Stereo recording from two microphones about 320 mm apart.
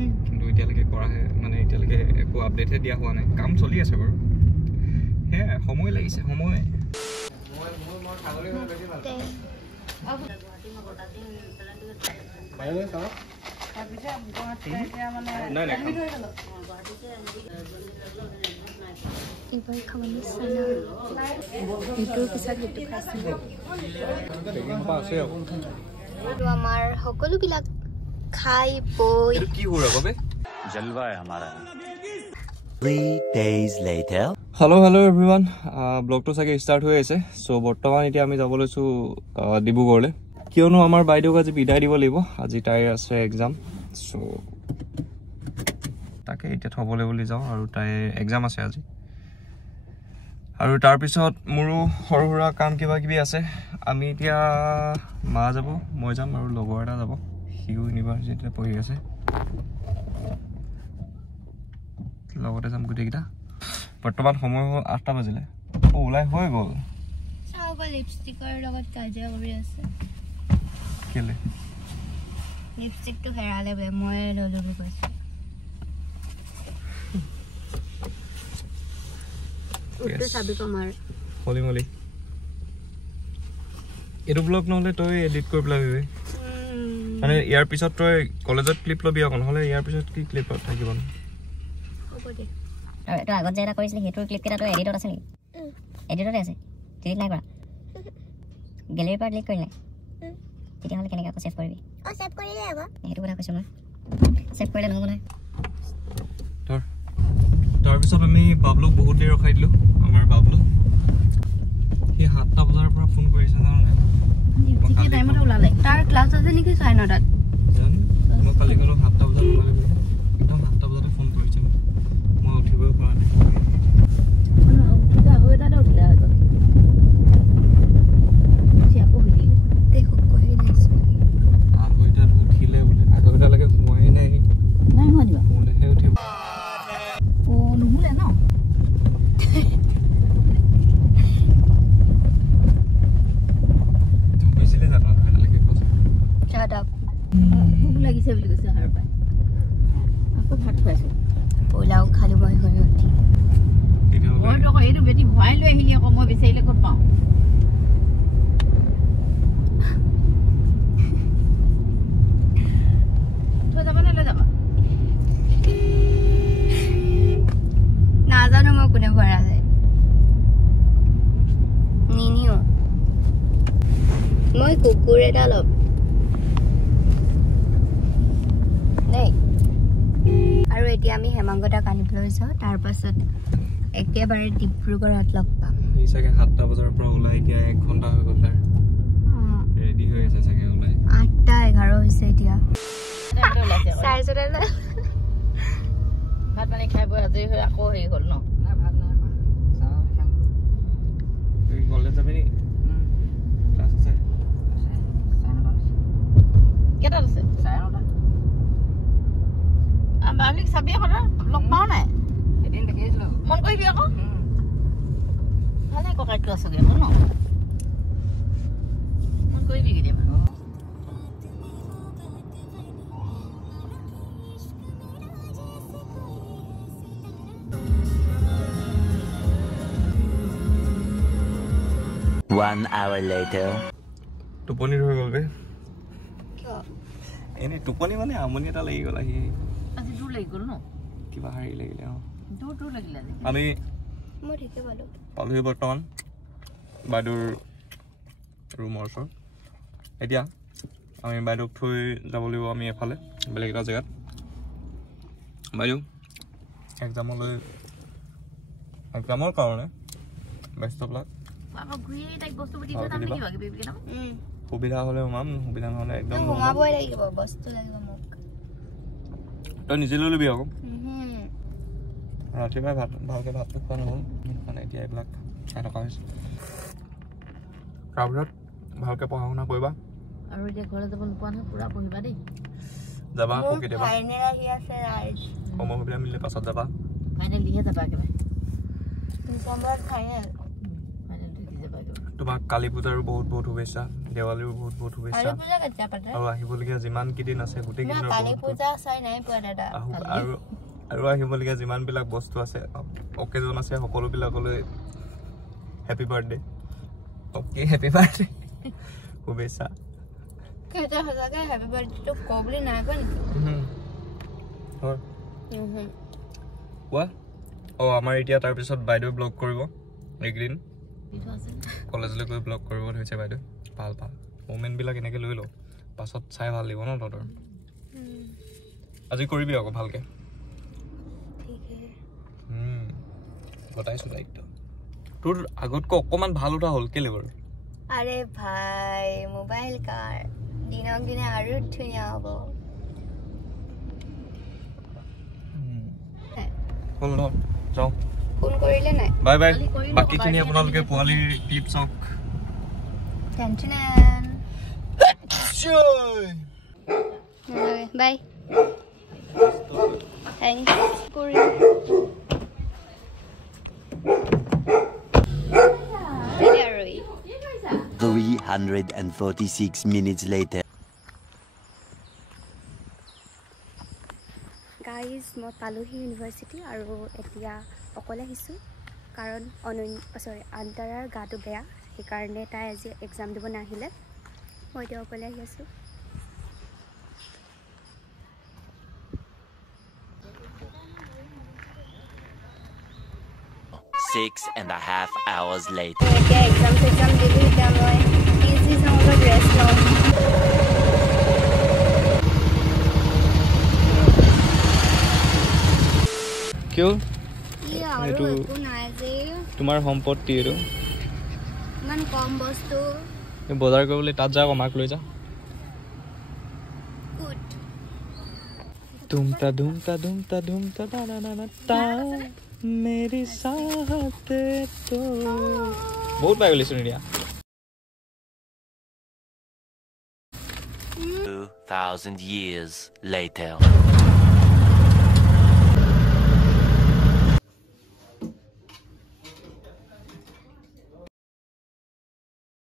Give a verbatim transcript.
কিন্তু এতিয়ালৈকে কৰাহে মানে এতিয়ালৈকে একো আপডেটহে দিয়া হোৱা নাই কাম চলি আছে বাৰু হে সময় লাগিছে সময় মই মই মই খাগলে বেছি ভাল अब गुवाहाटी में बता दिन प्लान बायो में का তাৰপিছত গুৱাহাটী এতিয়া মানে নাই নাই গুৱাহাটী से এইবাৰ খাবলৈ চানা এইটো পিছত এইটো খাইছো তো আমাৰ সকলো বিলাক খাই পই কি হৈ ৰবে জলवा है हमारा three days later hello hello everyone blog तो सके स्टार्ट হৈ আছে সো বৰ্তমান এতিয়া আমি যাব লৈছো ডিব্ৰুগড়লে কিয়নো আমাৰ বাইদেউক আজি বিদায় দিব লাগিব আজি তাই আছে এক্সাম সো তাকে এতিয়া থবলে বুলি যাও আৰু তাই এক্সাম আছে আজি আৰু তাৰ পিছত মোৰো হৰহুৰা কাম কিবা কিবি আছে আমি এতিয়া মা যাব মই যাম আৰু লগৰ এটা যাব হিউ ইউনিভাৰ্চিটিতে পঢ়ি আছে লগতে যাম গুটেকিটা বৰ্তমান সময় আঠটা বাজিলে ও ওলাই হৈ গল চাও বা লিপষ্টিকৰ লগত কাজিয়া কৰি আছে কেলে লিপষ্টিকটো হেৰালে বে মই ললো কৈছো উঠে চাবি কমাৰ হলি মলি এটো ব্লগ নহলে তই এডিট কৰি পেলাবি মানে ইয়াৰ পিছত তই কলেজত ক্লিপ লবি অকন হলে ইয়াৰ পিছত কি ক্লিপ থাকিব না ওপদে তো আগত যেটা কৰিছিল হেতৰ ক্লিপ কেটা তো এডিটত আছে নেকি এডিটত আছে ডিলিট নাই কৰা গ্যালারি পাৰ ক্লিক কৰিলে তেতিয়া হলে কেনেকৈ আকৌ সেভ কৰিবি অ সেভ কৰিলে আকৌ হেতু কথা কৈছো মই সেভ কৰিলে নহব নাই তোৰ তাৰ পিছত আমি বাবলুক বহুত দেৰি ৰখাই দিলো আমাৰ বাবলু হি সাতটা বজাৰ পৰা ফোন কৰিছে জানো নাই ঠিক টাইমত ওলালে তাৰ ক্লাছ আছে নেকি চাৰে নটাত জান মই কালি গলো সাতটা বজাত ওলালে একদম সাতটা বজাত ফোন কৰিছে মই উঠিব পৰা নাই কোনো উঠিবা হৈ এটা উঠিলা আকৌ চিয়াকো হলি দেখো কই নাইছে আগো এটা উঠিলে বলে আগো এটা লাগে মই নাই নাই হনিবা বলে হে উঠিব ও নুহুলে ন তুমি বুঝিলে জানো এটা লাগে কৈছে শাট আপ ভুক লাগিছে বুলি কৈছে হার পাই আকৌ ভাত খাইছো ওলাও খালি বই হৈ উঠি মই তো এইটো বেটি ভয় লৈ আহিলি আকৌ মই বিচাৰিলে ক'ত পাওঁ তই যাবা নে লৈ যাবা নাজানো মই কোনে ভৰা যায় নিনিও মই কুকুৰ এটা লম নাই আৰু এতিয়া আমি হেমাংগটা কানিবলৈ যাওঁ তাৰ পাছত একেবাৰে ডিব্ৰুগড়ত লগ পাম এই চাগে সাতটা বজাৰ পৰা ওলাই এতিয়া এক ঘণ্টা হৈ গ'ল তাৰ ৰেডি হৈ আছে চাগে ওলাই আঠটা এঘাৰ হৈছে এতিয়া চাৰে ছটা ভাত পানী খাই বৈ আজৰি হৈ আকৌ হেৰি হ'ল ন না ভাত নাই খোৱা চাহ খাম তুমি কলেজ যাবি নি ক্লাছ আছে কেইটাত আছে চাৰে নটা বাবলিক চাবি আকৌ লগ পাওঁ নাই এদিন দেখিছিলোঁ মন কৰিবি আকৌ ভালে ককাইটো আছোগে আকৌ ন মন কৰিবি কেতিয়াবা One hour later টোপনি হৈ গ'ল বে এনে টোপনি মানে আমনি এটা লাগি গল আহি আজি দূৰ লাগি গল ন কিবা হাৰি লাগিলে অ দূৰ দূৰ লাগিলে আমি মই ঠিকে পালো পালো বৰ্তমান বাইদুৰ ৰুমৰ ওচৰত এতিয়া আমি বাইদুক থৈ যাব লাগিব আমি এফালে বেলেগ এটা জেগাত বাইদু এক্সামলৈ এক্সামৰ কাৰণে বেষ্ট অফ লাক বাবা ঘুৰি তাক বস্তু বুটি দিবা নাম নেকি বাকি বেবি নাম সুবিধা হলে মাম সুবিধা নহলে একদম ঘুমাবই লাগিব বস্তু লাগিব মোক তই নিজে লৈ লবি আকৌ হুম ৰাতিপুৱা ভাত ভালকে ভাত খোৱা নহল মানে এতিয়া এইবিলাক খাই থকা হৈছে কাবৰত ভালকে পঢ়া শুনা কৰিবা আৰু এতিয়া ঘৰলৈ যাব নোপোৱা নহয় পুৰা পঢ়িবা দেই যাবা পকি দেবা ফাইনেল আহি আছে ৰাইজ সময় সুবিধা মিলে পাছত যাবা ফাইনেল দিহে যাবা একেবাৰে ডিসেম্বৰ ফাইনেল তোমাক কালী পূজাৰ বহুত বহুত শুভেচ্ছা দেৱালীৰ বহুত বহুত শুভেচ্ছা কালী পূজা কেতিয়া পাতে আৰু আহিবলগীয়া যিমান কিদিন আছে গোটেই কিদিনৰ কালী পূজা চাই নাই পোৱা দাদা আৰু আৰু আহিবলগীয়া যিমান বিলাক বস্তু আছে অকেজন আছে সকলো বিলাকলৈ হ্যাপি বাৰ্থডে ওকে হ্যাপি বাৰ্থডে শুভেচ্ছা কেটা হজাকে হ্যাপি বাৰ্থডে তো কবলি নাই কোন হুম হয় হুম ওয়া ও আমাৰ এতিয়া তাৰ পিছত বাইদেউ ব্লগ কৰিব একদিন কলেজলৈ গৈ ব্লগ কৰিব হৈছে বাইদেউ ভাল ভাল মোমেন্ট বিলাক এনেকে লৈ ল পাছত চাই ভাল লাগিব ন ততৰ আজি কৰিবি আকৌ ভালকে ঠিক আছে হুম বতাইছো একদম তোৰ আগত কো অকমান ভাল উঠা হল কেলে বৰ আৰে ভাই মোবাইল কাৰ দিনক দিনে আৰু ধুনিয়া হ'ব হল ন যাও ফোন কৰিলে নাই বাই বাই বাকি খিনি আপোনালোকে পোৱালি clip Chak tension by thanks কৰি three hundred forty-six minutes later guys মই পালোহি ইউনিভাৰ্সিটি আৰু এতিয়া অকলে আহিছো কাৰণ অনন্য সৰি আন্তাৰাৰ গাটো বেয়া সেইকাৰণে তাই আজি এক্সাম দিব নাহিলে মই এতিয়া অকলে আহি আছো six and a half hours later এতিয়া এক্সাম এক্সাম দিলো এতিয়া মই ইজি সময় ৰেষ্ট লম কিয় এটো নাই যে তোমাৰ সম্পত্তি এটো মান কম বস্তু এই বজাৰ কৰিবলৈ তাত যাও মাক লৈ যা গুড তুমটা ধুমটা ধুমটা ধুমটা না না না তা मेरी साहते तो बहुत बाय बोले सुनिया two thousand years later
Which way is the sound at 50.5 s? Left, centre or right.
Centre.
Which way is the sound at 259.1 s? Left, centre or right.
Centre.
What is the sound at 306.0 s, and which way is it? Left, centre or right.
Speech, centre.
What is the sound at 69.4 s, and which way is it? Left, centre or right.
Speech, left.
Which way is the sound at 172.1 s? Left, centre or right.
Centre.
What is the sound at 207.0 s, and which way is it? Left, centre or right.
Vehicle, left.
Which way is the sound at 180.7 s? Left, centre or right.
Centre.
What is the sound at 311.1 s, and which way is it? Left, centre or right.
A woman's voice, centre.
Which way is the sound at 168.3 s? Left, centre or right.
Centre.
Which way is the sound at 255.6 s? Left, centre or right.
Centre.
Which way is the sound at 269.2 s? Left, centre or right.
Centre.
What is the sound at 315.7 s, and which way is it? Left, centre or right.
A woman's voice, centre.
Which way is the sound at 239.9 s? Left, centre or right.
Centre.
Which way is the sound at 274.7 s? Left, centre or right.
Centre.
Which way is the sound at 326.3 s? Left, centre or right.
Centre.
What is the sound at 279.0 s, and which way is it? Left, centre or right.
A man's voice, centre.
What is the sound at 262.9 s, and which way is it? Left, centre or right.
A man's voice, centre.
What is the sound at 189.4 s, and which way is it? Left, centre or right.
Vehicle, centre.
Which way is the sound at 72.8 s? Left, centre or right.
Left.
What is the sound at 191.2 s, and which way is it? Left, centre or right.
Music, centre.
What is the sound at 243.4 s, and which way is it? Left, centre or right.
Speech, centre.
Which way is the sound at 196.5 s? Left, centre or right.
Left.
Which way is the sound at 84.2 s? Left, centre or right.
Centre.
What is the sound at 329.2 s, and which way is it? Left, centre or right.
Speech, centre.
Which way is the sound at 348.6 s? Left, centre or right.
Left.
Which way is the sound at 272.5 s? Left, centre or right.
Centre.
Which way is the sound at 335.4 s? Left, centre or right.
Centre.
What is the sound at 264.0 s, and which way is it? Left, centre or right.
Speech, centre.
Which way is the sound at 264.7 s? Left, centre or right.
Centre.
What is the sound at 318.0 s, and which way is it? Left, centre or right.
Speech, centre.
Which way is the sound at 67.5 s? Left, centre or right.
Left.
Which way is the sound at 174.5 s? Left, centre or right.
Left.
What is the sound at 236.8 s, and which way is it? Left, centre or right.
Speech, centre.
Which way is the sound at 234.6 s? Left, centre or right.
Centre.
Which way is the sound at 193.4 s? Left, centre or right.
Centre.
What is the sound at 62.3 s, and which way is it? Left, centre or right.
Speech, centre.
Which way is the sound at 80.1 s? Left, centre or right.
Centre.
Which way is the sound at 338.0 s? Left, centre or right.
Centre.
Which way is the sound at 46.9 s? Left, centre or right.
Centre.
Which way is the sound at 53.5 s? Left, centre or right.
Centre.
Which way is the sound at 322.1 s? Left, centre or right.
Centre.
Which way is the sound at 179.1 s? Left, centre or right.
Centre.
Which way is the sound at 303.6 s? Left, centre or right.
Centre.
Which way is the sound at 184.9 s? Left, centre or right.
Left.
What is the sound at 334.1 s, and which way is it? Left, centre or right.
A man's voice, centre.